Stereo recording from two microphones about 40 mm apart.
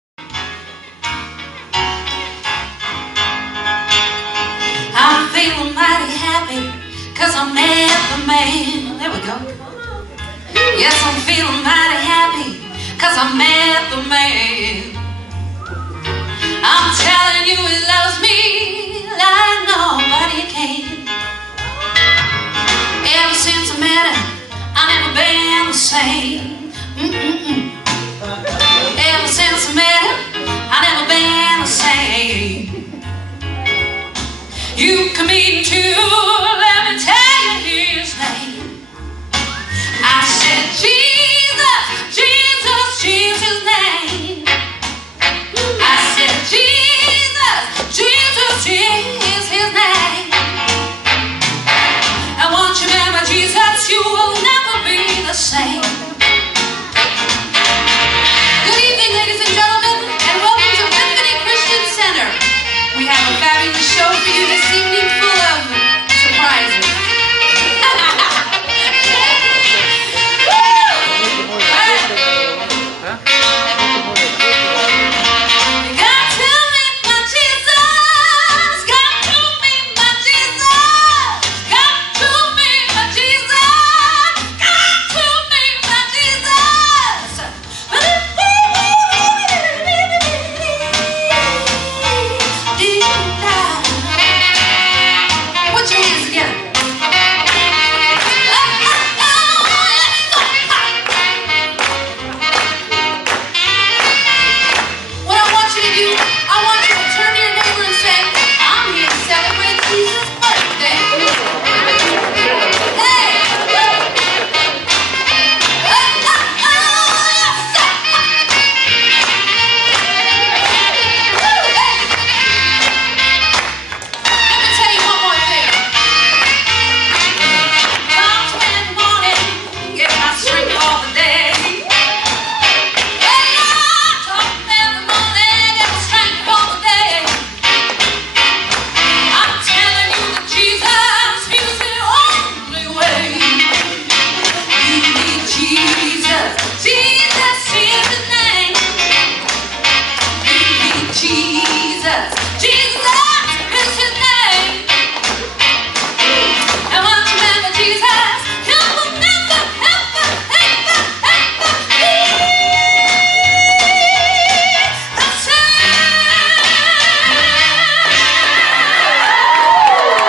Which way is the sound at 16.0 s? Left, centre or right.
Centre.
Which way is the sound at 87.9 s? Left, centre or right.
Centre.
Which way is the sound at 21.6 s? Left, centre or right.
Centre.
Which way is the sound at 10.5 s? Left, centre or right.
Centre.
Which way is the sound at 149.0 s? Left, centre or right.
Centre.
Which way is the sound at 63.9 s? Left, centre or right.
Centre.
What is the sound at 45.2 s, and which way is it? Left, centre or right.
Music, centre.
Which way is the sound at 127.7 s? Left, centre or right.
Centre.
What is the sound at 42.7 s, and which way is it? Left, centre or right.
Music, centre.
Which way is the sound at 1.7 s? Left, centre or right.
Centre.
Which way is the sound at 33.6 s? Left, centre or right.
Centre.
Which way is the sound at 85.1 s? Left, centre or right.
Centre.